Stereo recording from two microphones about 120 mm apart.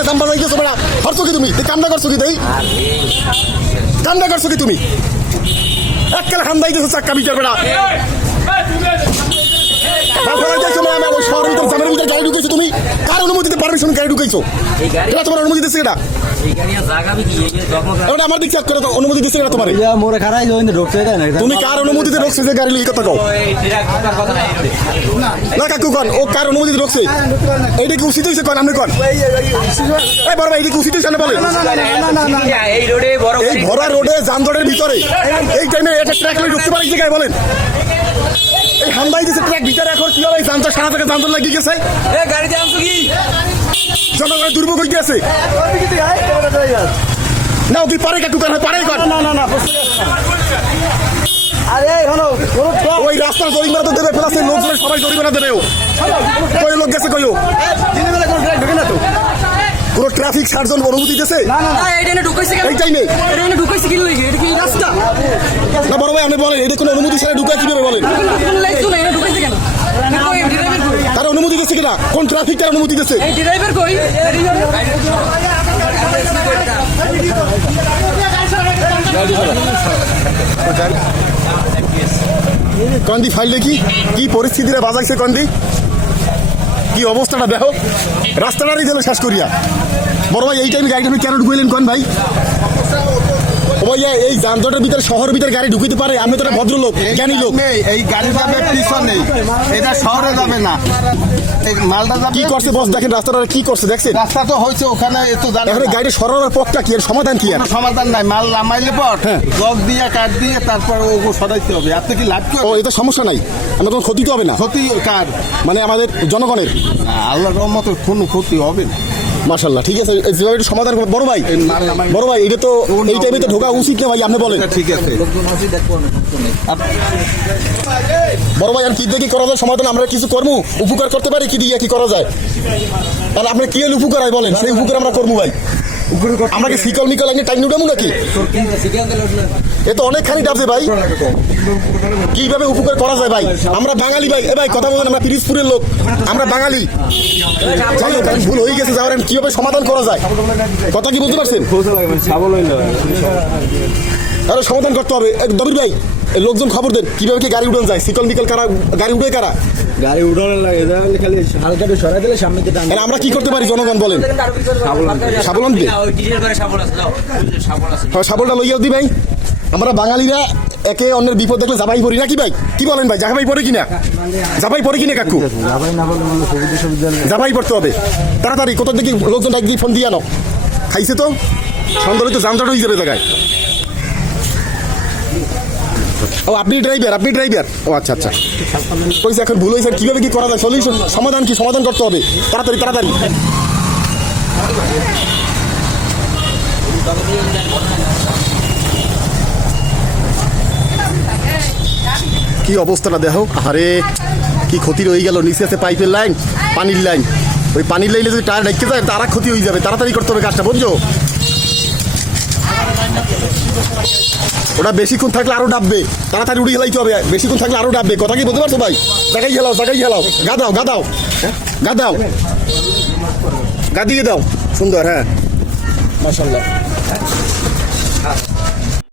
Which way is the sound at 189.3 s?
65° left (ahead or behind).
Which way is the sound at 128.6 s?
50° left (ahead or behind).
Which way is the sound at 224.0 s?
20° left (ahead or behind).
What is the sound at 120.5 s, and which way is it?
A man's voice, 70° left (ahead or behind).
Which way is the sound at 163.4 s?
50° left (ahead or behind).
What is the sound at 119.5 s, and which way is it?
A man's voice, 45° left (ahead or behind).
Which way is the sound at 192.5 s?
20° left (ahead or behind).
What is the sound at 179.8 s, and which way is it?
A man's voice, 60° left (ahead or behind).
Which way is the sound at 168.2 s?
35° left (ahead or behind).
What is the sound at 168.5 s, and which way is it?
A man's voice, 60° left (ahead or behind).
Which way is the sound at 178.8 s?
40° left (ahead or behind).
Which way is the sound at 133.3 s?
60° left (ahead or behind).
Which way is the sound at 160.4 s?
90° left.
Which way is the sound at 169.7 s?
45° left (ahead or behind).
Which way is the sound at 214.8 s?
5° left (ahead or behind).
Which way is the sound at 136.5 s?
70° left (ahead or behind).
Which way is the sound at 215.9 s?
35° left (ahead or behind).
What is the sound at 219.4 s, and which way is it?
Speech, 25° left (ahead or behind).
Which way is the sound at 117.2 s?
25° left (ahead or behind).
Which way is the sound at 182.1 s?
20° left (ahead or behind).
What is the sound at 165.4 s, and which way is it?
Speech, 40° left (ahead or behind).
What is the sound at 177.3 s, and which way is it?
A man's voice, 15° left (ahead or behind).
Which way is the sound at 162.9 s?
80° left.